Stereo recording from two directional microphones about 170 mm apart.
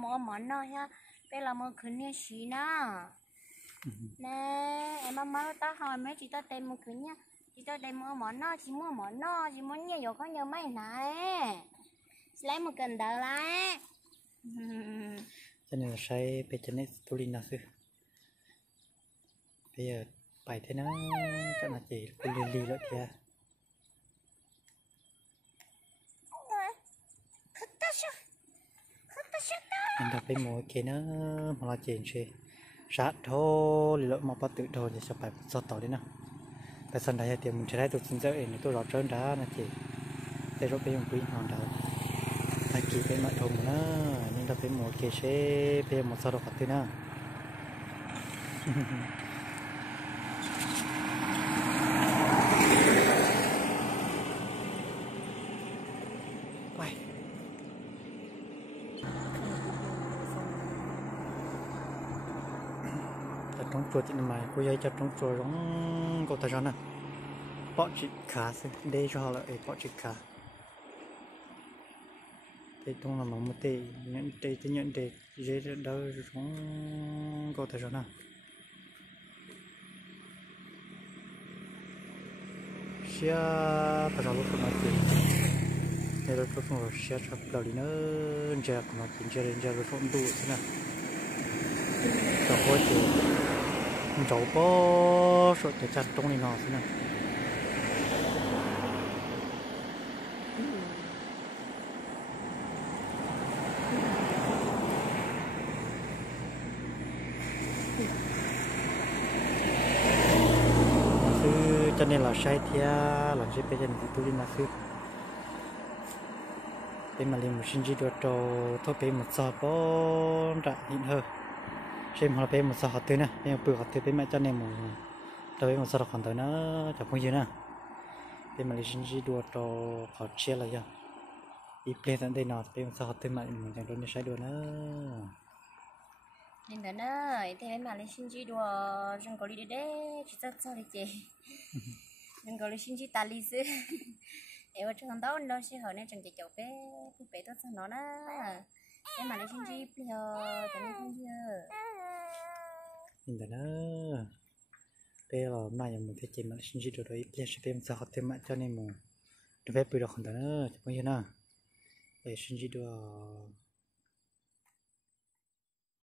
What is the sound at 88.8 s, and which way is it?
Speech, 55° left (ahead or behind).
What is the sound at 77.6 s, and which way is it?
Speech, 5° left (ahead or behind).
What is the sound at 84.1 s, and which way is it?
Speech, 5° right (ahead or behind).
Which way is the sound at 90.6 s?
55° left (ahead or behind).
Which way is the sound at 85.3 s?
65° left (ahead or behind).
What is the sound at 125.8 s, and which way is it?
A man's voice, 5° left (ahead or behind).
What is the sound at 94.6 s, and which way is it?
Speech, 5° left (ahead or behind).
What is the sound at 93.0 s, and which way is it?
Vehicle, 25° left (ahead or behind).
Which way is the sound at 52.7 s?
90° left.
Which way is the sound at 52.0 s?
10° left (ahead or behind).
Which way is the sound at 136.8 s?
Centre (ahead or behind).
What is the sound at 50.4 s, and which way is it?
Vehicle, centre (ahead or behind).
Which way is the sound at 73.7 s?
10° left (ahead or behind).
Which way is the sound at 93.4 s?
Centre (ahead or behind).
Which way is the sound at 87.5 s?
5° left (ahead or behind).